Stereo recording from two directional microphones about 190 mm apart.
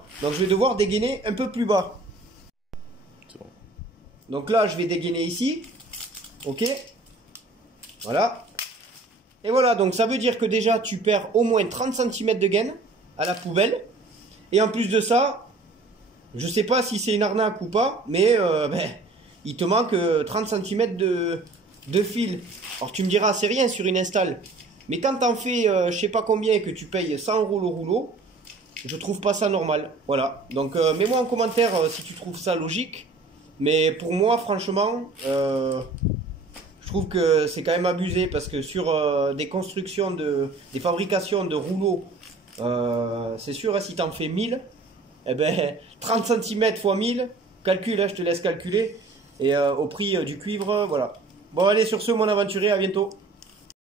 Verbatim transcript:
Donc je vais devoir dégainer un peu plus bas. Bon. Donc là, je vais dégainer ici. Ok. Voilà. Et voilà, donc ça veut dire que déjà, tu perds au moins trente centimètres de gaine à la poubelle. Et en plus de ça, je sais pas si c'est une arnaque ou pas, mais euh, ben, il te manque trente centimètres de, de fil. Alors tu me diras, c'est rien sur une install. Mais quand t'en fais euh, je sais pas combien et que tu payes cent euros le rouleau, je trouve pas ça normal. Voilà. Donc euh, mets-moi en commentaire euh, si tu trouves ça logique. Mais pour moi, franchement, euh, je trouve que c'est quand même abusé. Parce que sur euh, des constructions, de, des fabrications de rouleaux, euh, c'est sûr, hein, si t'en fais mille, eh ben, trente centimètres fois mille, calcule, hein, je te laisse calculer. Et euh, au prix euh, du cuivre, voilà. Bon allez, sur ce mon aventurier, à bientôt.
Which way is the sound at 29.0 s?
35° right (ahead or behind).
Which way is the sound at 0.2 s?
30° right (ahead or behind).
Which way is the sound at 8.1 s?
20° right (ahead or behind).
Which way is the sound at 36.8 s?
30° right (ahead or behind).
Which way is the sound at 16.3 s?
35° right (ahead or behind).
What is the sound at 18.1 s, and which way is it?
Speech, 30° right (ahead or behind).